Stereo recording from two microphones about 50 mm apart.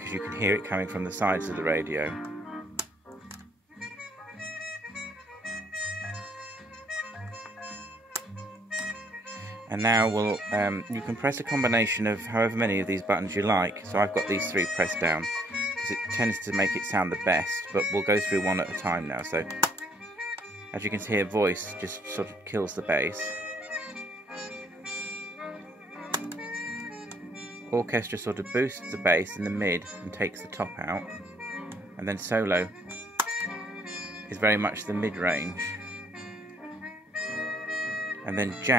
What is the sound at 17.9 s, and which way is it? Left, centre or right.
Speech, right.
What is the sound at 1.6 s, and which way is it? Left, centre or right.
Speech, right.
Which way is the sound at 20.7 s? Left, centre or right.
Right.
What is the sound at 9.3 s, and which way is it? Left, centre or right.
Music, right.